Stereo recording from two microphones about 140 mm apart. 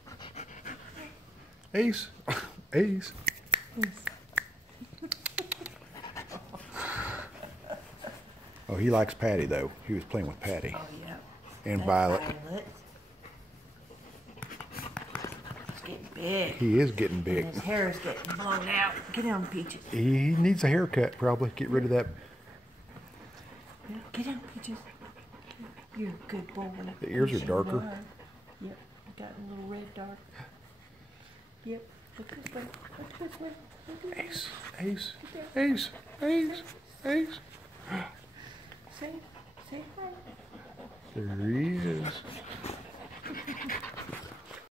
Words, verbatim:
Ace. Ace. Oh, he likes Patty, though. He was playing with Patty. Oh, yeah. And That's Violet. Violet. He's getting big. He is getting big. And his hair is getting blown out. Get him, Peaches. He needs a haircut, probably. Get rid of that. Yeah. Get him, Peaches. You're a good boy. The ears are darker. Are. Yep. Got a little red dark. Yep. Look this way. Look this way. Look Ace. Ace. Ace. Ace. Ace. Say, say hi. There he is.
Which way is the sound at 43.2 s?
85° left.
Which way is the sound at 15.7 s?
15° right (ahead or behind).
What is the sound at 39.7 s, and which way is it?
Speech, 35° right (ahead or behind).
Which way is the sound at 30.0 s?
30° right (ahead or behind).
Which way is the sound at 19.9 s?
5° left (ahead or behind).